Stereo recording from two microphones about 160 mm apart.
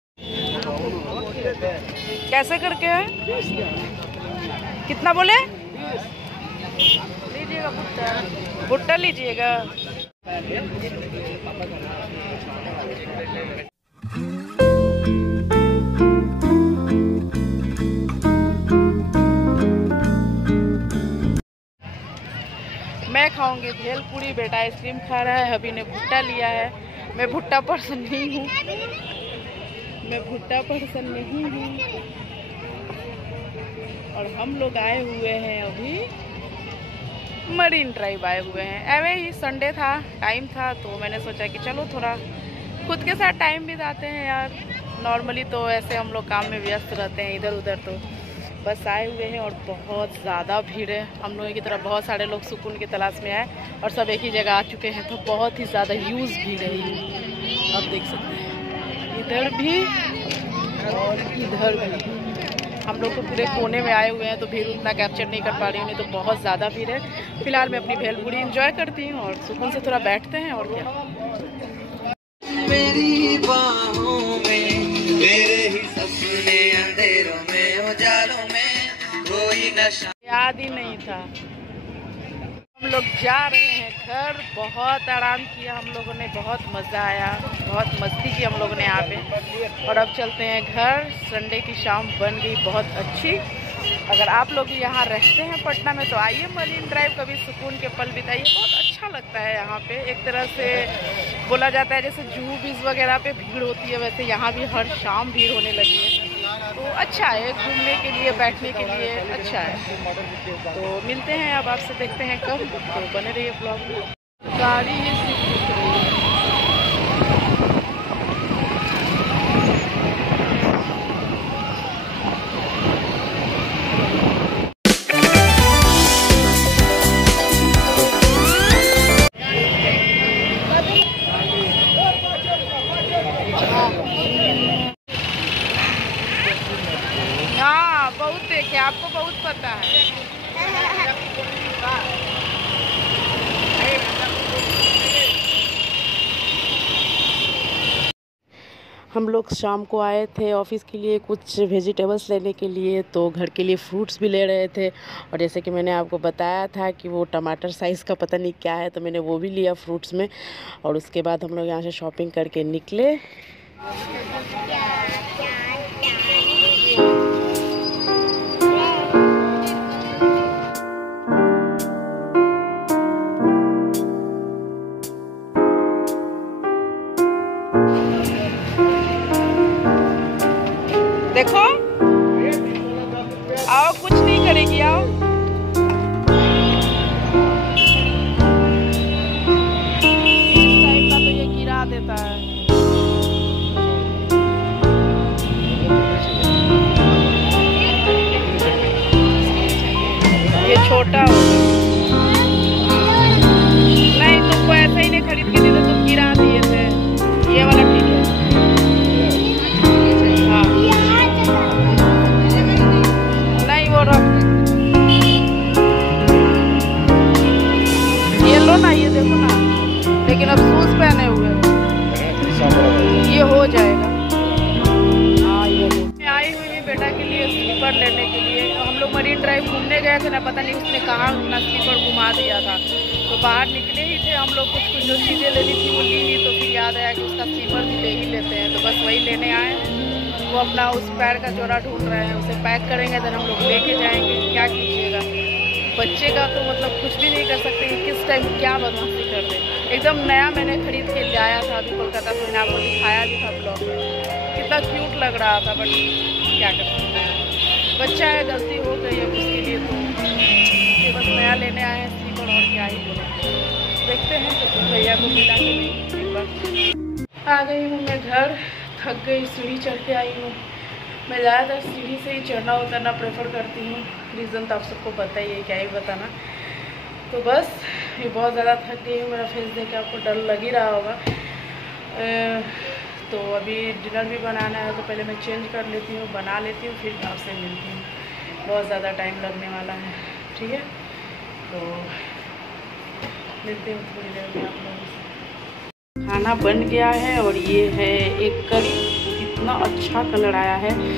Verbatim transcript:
कैसे करके है? कितना बोले? लीजिएगा भुट्टा। भुट्टा लीजिएगा। मैं खाऊंगी भेलपूरी, बेटा आइसक्रीम खा रहा है, अभी ने भुट्टा लिया है। मैं भुट्टा पर्सन नहीं हूँ, मैं भुट्टा पर्सन नहीं हूँ। और हम लोग आए हुए हैं अभी मरीन ड्राइव आए हुए हैं। ऐवे ही संडे था, टाइम था, तो मैंने सोचा कि चलो थोड़ा खुद के साथ टाइम बिताते हैं यार। नॉर्मली तो ऐसे हम लोग काम में व्यस्त रहते हैं इधर उधर, तो बस आए हुए हैं और बहुत ज़्यादा भीड़ है। हम लोगों की तरफ बहुत सारे लोग सुकून की तलाश में आए और सब एक ही जगह आ चुके हैं, तो बहुत ही ज़्यादा यूज भीड़ है। आप देख सकते हैं इधर भी और इधर भी। हम लोग तो पूरे कोने में आए हुए हैं, तो भीड़ उतना कैप्चर नहीं कर पा रही हूँ, नहीं तो बहुत ज़्यादा भीड़ है। फिलहाल मैं अपनी भेलपूरी एंजॉय करती हूँ और सुकून से थोड़ा बैठते हैं। और क्या मेरी बाहों में मेरे ही सपने अंधेरों में उजालों में कोई नशा याद ही नहीं था। हम लोग जा रहे हैं घर। बहुत आराम किया हम लोगों ने, बहुत मज़ा आया, बहुत मस्ती की हम लोगों ने यहाँ पे। और अब चलते हैं घर। संडे की शाम बन गई बहुत अच्छी। अगर आप लोग यहाँ रहते हैं पटना में तो आइए मरीन ड्राइव, कभी सुकून के पल बिताइए। बहुत अच्छा लगता है यहाँ पे। एक तरह से बोला जाता है जैसे जूहू बीच वगैरह पे भीड़ होती है, वैसे यहाँ भी हर शाम भीड़ होने लगी है। तो अच्छा है घूमने के लिए, बैठने के लिए अच्छा है। तो मिलते हैं अब आपसे, देखते हैं कब। तो बने रहिए ब्लॉग में। गाड़ी बहुत देखे, आपको बहुत पता है। हम लोग शाम को आए थे ऑफिस के लिए कुछ वेजिटेबल्स लेने के लिए, तो घर के लिए फ्रूट्स भी ले रहे थे। और जैसे कि मैंने आपको बताया था कि वो टमाटर साइज़ का पता नहीं क्या है, तो मैंने वो भी लिया फ्रूट्स में। और उसके बाद हम लोग यहाँ से शॉपिंग करके निकले। देखो आओ, कुछ नहीं करेगी, आओ। इस टाइम का तो ये गिरा देता है। ये छोटा होगा। नहीं, तुमको ऐसे ही नहीं खरीद के दे दो, तुम गिरा दिए थे। ये वाला ठीक है। ये लो ना, ये देखो ना, लेकिन अब शूज पहने हुए ये हो जाएगा। हाँ, ये मैं आई हुई हूँ बेटा के लिए स्लीपर लेने के लिए। हम लोग मरीन ड्राइव घूमने गए थे ना, पता नहीं उसने कहाँ अपना स्लीपर घुमा दिया था। तो बाहर निकले ही थे हम लोग, कुछ कुछ जो चीज़ें लेनी थी वो ली ही। तो फिर याद आया कि उसका स्लीपर भी ले ही लेते हैं, तो बस वही लेने आए। वो अपना उस पैर का जोड़ा ढूंढ रहे हैं, उसे पैक करेंगे, तो हम लोग लेके जाएंगे। क्या कीजिएगा, बच्चे का तो मतलब कुछ भी नहीं कर सकते कि किस टाइम क्या बदमाशी कर दे। एकदम नया मैंने खरीद के ले आया था अभी कोलकाता से, मैंने आपको दिखाया भी था ब्लॉग में, कितना क्यूट लग रहा था। बट क्या कर सकते हैं, बच्चा है, गलती हो गई है उसके लिए। तो ये बस नया लेने आए हैं स्लीपर, और क्या ही बोले। देखते हैं तो भैया को मिला के नहीं। एक बार आ गई हूँ मैं घर, थक गई, सीढ़ी चढ़ के आई हूँ। मैं ज़्यादातर सीढ़ी से ही चढ़ना उतरना प्रेफर करती हूँ। रीज़न तो आप सबको पता ही है, क्या ही बताना। तो बस ये बहुत ज़्यादा थक गई हूँ। मेरा फेस देख के आपको डर लग ही रहा होगा। तो अभी डिनर भी बनाना है, तो पहले मैं चेंज कर लेती हूँ, बना लेती हूँ, फिर आपसे मिलती हूँ। बहुत ज़्यादा टाइम लगने वाला है, ठीक है। तो मिलते हूँ थोड़ी देर में आप लोगों से। खाना बन गया है और ये है एक करी, इतना अच्छा कलर आया है।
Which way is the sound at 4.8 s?
Centre (ahead or behind).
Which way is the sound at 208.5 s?
Centre (ahead or behind).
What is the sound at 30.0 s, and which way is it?
Speech, 50° left (ahead or behind).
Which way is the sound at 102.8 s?
10° left (ahead or behind).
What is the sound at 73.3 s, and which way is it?
Music, 30° right (ahead or behind).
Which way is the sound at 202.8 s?
Centre (ahead or behind).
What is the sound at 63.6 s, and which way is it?
Speech, 5° right (ahead or behind).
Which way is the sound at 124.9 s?
Centre (ahead or behind).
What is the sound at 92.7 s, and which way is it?
Speech, 5° right (ahead or behind).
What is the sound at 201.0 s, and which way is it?
Music, centre (ahead or behind).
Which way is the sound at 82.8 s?
10° left (ahead or behind).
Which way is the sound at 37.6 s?
10° right (ahead or behind).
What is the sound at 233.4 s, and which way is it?
Speech, 5° right (ahead or behind).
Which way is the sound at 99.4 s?
5° right (ahead or behind).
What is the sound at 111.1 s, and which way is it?
Speech, 5° left (ahead or behind).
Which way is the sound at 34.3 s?
45° left (ahead or behind).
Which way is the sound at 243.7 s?
5° right (ahead or behind).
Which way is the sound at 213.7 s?
Centre (ahead or behind).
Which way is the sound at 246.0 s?
5° right (ahead or behind).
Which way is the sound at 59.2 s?
Centre (ahead or behind).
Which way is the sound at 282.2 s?
5° right (ahead or behind).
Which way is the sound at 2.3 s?
Centre (ahead or behind).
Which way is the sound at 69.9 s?
Centre (ahead or behind).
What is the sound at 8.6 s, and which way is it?
Speech, centre (ahead or behind).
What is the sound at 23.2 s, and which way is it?
Speech, centre (ahead or behind).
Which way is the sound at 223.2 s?
Centre (ahead or behind).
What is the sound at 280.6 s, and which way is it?
Speech, 5° right (ahead or behind).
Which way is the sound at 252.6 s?
Centre (ahead or behind).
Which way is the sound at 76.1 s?
65° right (ahead or behind).